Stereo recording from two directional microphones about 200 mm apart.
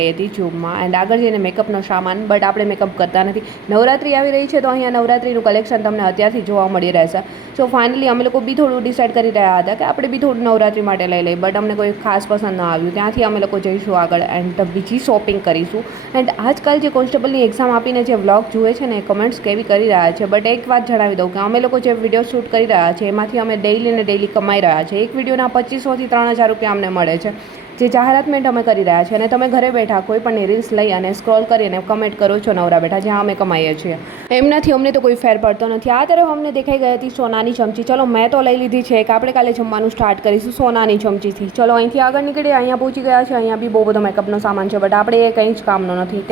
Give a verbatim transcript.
હતી ઝૂમમાં એન્ડ આગળ જઈને મેકઅપનો સામાન, બટ આપણે મેકઅપ કરતા નથી. નવરાત્રિ આવી રહી છે તો અહીંયા નવરાત્રિનું કલેક્શન તમને અત્યારથી જોવા મળી રહેશે. સો ફાઇનલી અમે લોકો બી થોડું ડિસાઇડ કરી રહ્યા હતા કે આપણે બી થોડું નવરાત્રિ માટે લઈ લઈએ, બટ અમને કોઈ ખાસ પસંદ ન આવ્યું. ત્યાંથી અમે લોકો જઈશું આગળ એન્ડ બીજી શોપિંગ કરીશું. એન્ડ આજકાલ જે કોન્સ્ટેબલની એક્ઝામ આપીને જે વ્લોગ જુએ છે ને એ કમેન્ટ્સ કેવી કરી રહ્યા છે, બટ એક વાત જણાવી દઉં કે અમે લોકો જે વિડીયો શૂટ કરી રહ્યા છે એમાંથી અમે ડેઇલી ને ડેઇલી કમાઈ રહ્યા છે. એક વિડીયોના પચીસોથી ત્રણ હજાર રૂપિયા અમને મળે છે, જે જાહેરાતમેન્ટ અમે કરી રહ્યા છીએ. અને તમે ઘરે બેઠા કોઈ પણ રીલ્સ લઈ અને સ્ક્રોલ કરીને કમેન્ટ કરો છો નવરા બેઠા, જ્યાં અમે કમાઈએ છીએ. એમનાથી અમને તો કોઈ ફેર પડતો નથી. આ તરફ અમને દેખાઈ ગઈ હતી સોનાની ચમચી. ચલો મેં તો લઈ લીધી છે કે આપણે કાલે જમવાનું સ્ટાર્ટ કરીશું સોનાની ચમચીથી. ચલો અહીંથી આગળ નીકળીએ. અહીંયા પહોંચી ગયા છે. અહીંયા બી બહુ બધો મેકઅપનો સામાન છે, બટ આપણે એ કંઈ જ કામનો નથી.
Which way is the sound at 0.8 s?
25° right (ahead or behind).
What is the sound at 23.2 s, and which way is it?
A woman's voice, 20° right (ahead or behind).